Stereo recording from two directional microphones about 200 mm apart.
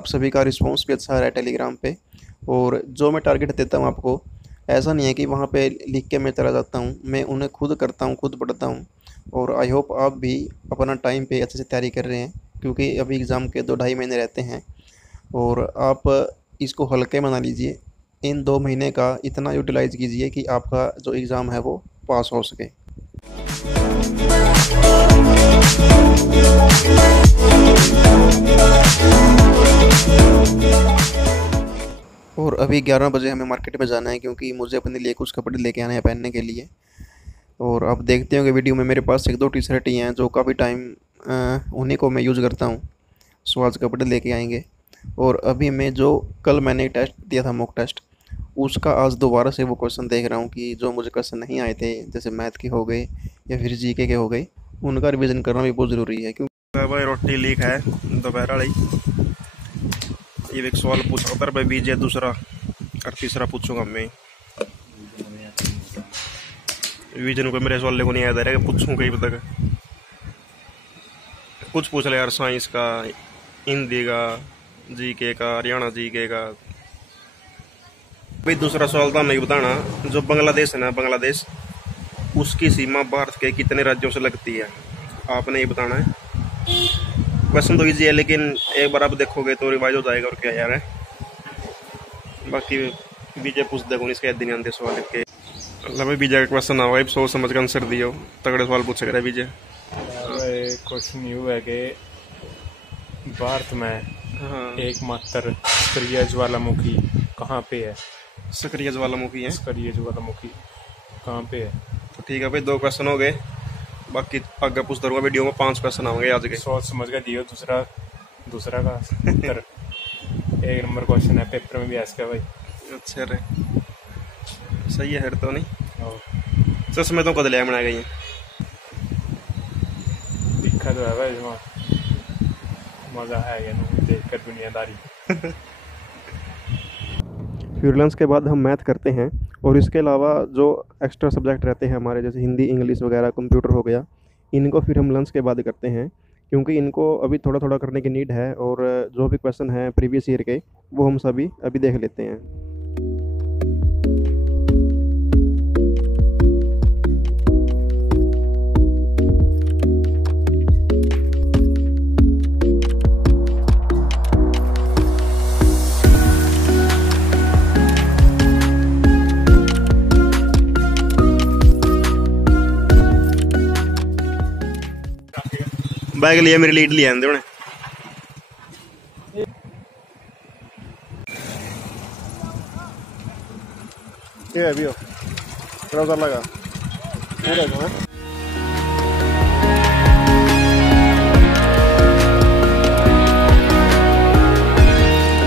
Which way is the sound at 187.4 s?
10° left (ahead or behind).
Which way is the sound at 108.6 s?
5° right (ahead or behind).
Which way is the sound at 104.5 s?
5° right (ahead or behind).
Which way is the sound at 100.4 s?
15° left (ahead or behind).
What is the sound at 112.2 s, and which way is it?
Speech, centre (ahead or behind).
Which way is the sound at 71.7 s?
5° left (ahead or behind).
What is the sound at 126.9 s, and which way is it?
Speech, centre (ahead or behind).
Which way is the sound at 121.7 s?
10° left (ahead or behind).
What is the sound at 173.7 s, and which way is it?
Music, centre (ahead or behind).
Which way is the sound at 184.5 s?
20° left (ahead or behind).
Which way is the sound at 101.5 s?
15° left (ahead or behind).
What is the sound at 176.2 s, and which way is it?
A man's voice, centre (ahead or behind).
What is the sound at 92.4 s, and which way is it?
Speech, centre (ahead or behind).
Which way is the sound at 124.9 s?
Centre (ahead or behind).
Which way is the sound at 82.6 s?
5° left (ahead or behind).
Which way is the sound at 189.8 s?
Centre (ahead or behind).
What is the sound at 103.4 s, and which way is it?
Speech, 10° left (ahead or behind).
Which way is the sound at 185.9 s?
15° left (ahead or behind).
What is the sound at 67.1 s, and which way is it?
A man's voice, 5° left (ahead or behind).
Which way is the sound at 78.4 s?
Centre (ahead or behind).